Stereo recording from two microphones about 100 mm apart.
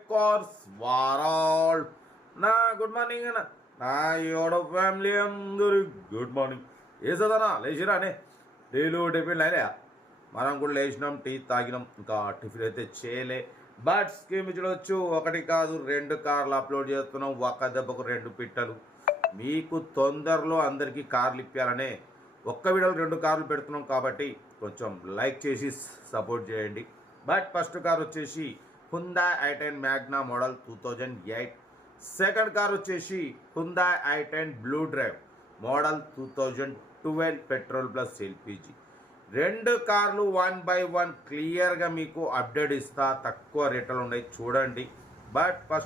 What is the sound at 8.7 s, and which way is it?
Speech, 30° left (ahead or behind).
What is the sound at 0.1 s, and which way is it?
Speech, 15° left (ahead or behind).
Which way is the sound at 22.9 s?
15° left (ahead or behind).